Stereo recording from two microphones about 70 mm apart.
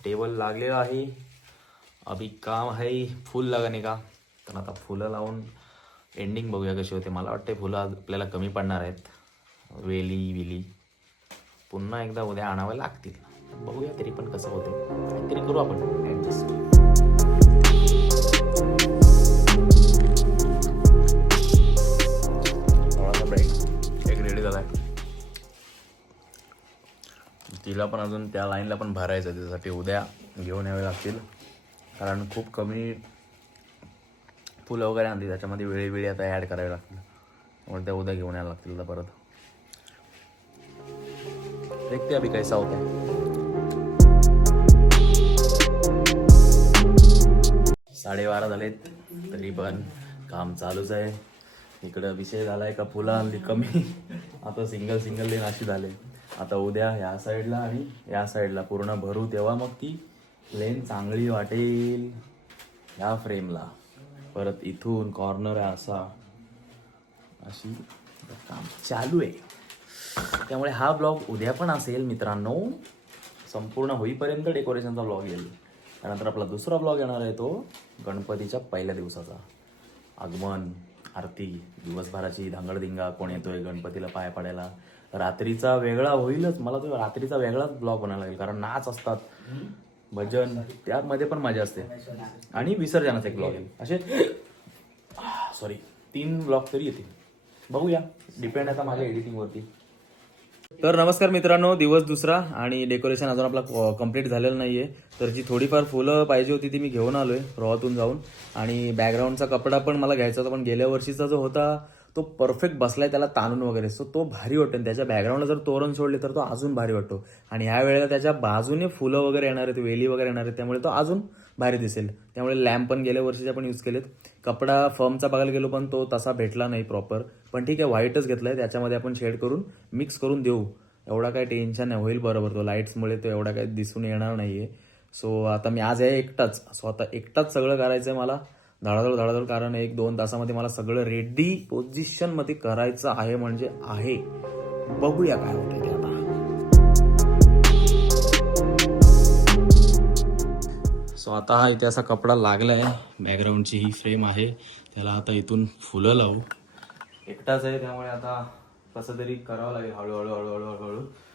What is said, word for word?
Table लागलेला आहे. अभी काम आहे फूल लगाने का. तर आता फुलं लावून एंडिंग बघूया कशी होते. मला वाटते फुलं आपल्याला कमी पडणार आहेत. वेली विली पुन्हा एकदा उद्या आणावं लागतील. बघूया तरी पण कसं होते. काहीतरी करू आपण ॲडजस्ट. थोडासा ब्रेक एक रेडी झाला आहे. तिला पण अजून त्या लाईनला पण भरायचं. त्यासाठी उद्या घेऊन यावे लागतील. कारण खूप कमी फुलं वगैरे आणली. त्याच्यामध्ये वेळोवेळी आता ॲड करावे लागतील. त्यामुळे त्या उद्या घेऊन यायला लागतील आता परत. देखते अभी कैसा होता है. साडेबारा झालेत तरी पण काम चालूच आहे. इकडं विषय झाला आहे का फुलं आणली कमी. आता सिंगल सिंगल लेन अशी झाले. आता उद्या या साईडला आणि या साईडला पूर्ण भरू तेव्हा मग ती लेन चांगली वाटेल. ह्या फ्रेमला परत इथून कॉर्नर आहे असा अशी काम चालू आहे. त्यामुळे हा ब्लॉग उद्या पण असेल मित्रांनो. संपूर्ण होईपर्यंत डेकोरेशनचा ब्लॉग येईल. त्यानंतर आपला दुसरा ब्लॉग येणार आहे तो गणपतीच्या पहिल्या दिवसाचा. आगमन आरती दिवसभराची धांगडधिंगा. कोण येतोय गणपतीला पाय पडायला. रात्रीचा वेगळा होईलच. मला तो रात्रीचा वेगळाच ब्लॉग बनायला लागेल. कारण नाच असतात भजन त्यामध्ये पण मजा असते. आणि विसर्जनाचा एक ब्लॉग येईल. असे सॉरी तीन ब्लॉग तरी येतील. बघूया डिपेंड आता माझ्या एडिटिंगवरती. तर नमस्कार मित्रांनो. दिवस दुसरा आणि डेकोरेशन अजून आपला कंप्लीट झालेलं नाही आहे. तर जी थोडीफार फुलं पाहिजे होती ती मी घेऊन आलो आहे रोहातून जाऊन. आणि बॅकग्राऊंडचा कपडा पण मला घ्यायचा होता. पण गेल्या वर्षीचा जो होता तो परफेक्ट बसलाय त्याला ताणून वगैरे. सो तो भारी वाटतो. त्याच्या बॅकग्राऊंडला जर तोरण सोडले तर तो अजून भारी वाटतो. आणि ह्या वेळेला त्याच्या बाजूने फुलं वगैरे येणार आहेत वेली वगैरे येणार आहेत. त्यामुळे तो अजून भारी दिसेल. त्यामुळे लॅम्प पण गेल्या वर्षीच्या पण यूज केलेत. कपडा फर्मचा बघायला गेलो पण तो तसा भेटला नाही प्रॉपर. पण ठीक आहे व्हाईटच घेतलाय. त्याच्यामध्ये आपण शेड करून मिक्स करून देऊ. एवढा काही टेन्शन नाही. होईल बरोबर. तो लाईट्समुळे तो एवढा काही दिसून येणार नाहीये. सो आता मी आज आहे एकटाच. सो आता एकटाच सगळं करायचं आहे मला. धडाधड धडाधड. कारण एक दोन तासामध्ये मला सगळं रेडी पोझिशनमध्ये करायचं आहे म्हणजे आहे. बघूया काय होतं ते आता. सो आता हा इथे असा कपडा लागला आहे. बॅकग्राऊंडची ही फ्रेम आहे. त्याला आता इथून फुलं लावू. एकटाच आहे त्यामुळे आता कसं तरी करावं लागेल हळूहळू हळूहळू हळूहळू.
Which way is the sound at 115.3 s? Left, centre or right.
Right.